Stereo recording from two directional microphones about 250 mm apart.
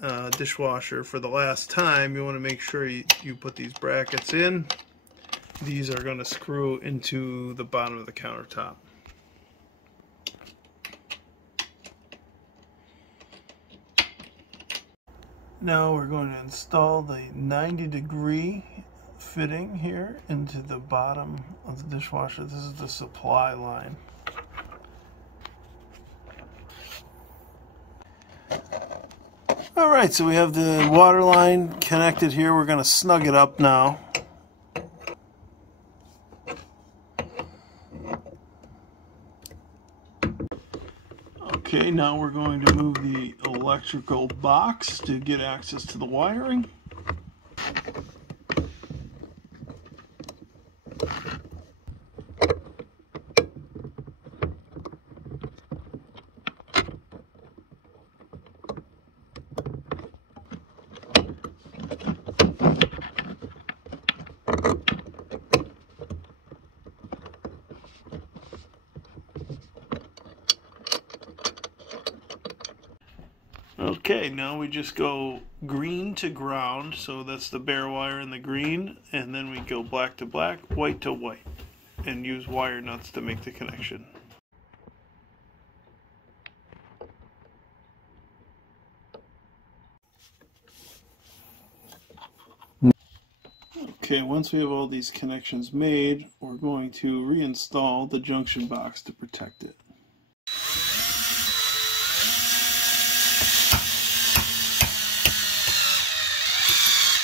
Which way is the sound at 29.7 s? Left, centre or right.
Centre.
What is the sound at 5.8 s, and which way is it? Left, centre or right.
Speech, centre.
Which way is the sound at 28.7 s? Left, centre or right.
Left.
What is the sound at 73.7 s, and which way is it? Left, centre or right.
Speech, centre.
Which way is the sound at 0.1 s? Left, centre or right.
Centre.